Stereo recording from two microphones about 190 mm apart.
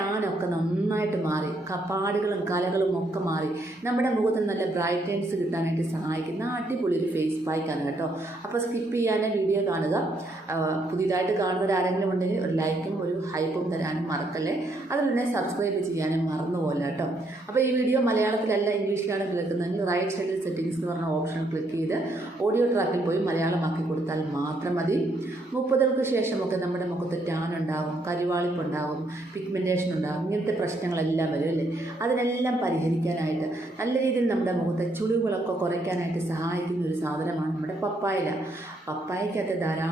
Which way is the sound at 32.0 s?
15° right (ahead or behind).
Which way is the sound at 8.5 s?
15° right (ahead or behind).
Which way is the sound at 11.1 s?
15° right (ahead or behind).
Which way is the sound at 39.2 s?
15° right (ahead or behind).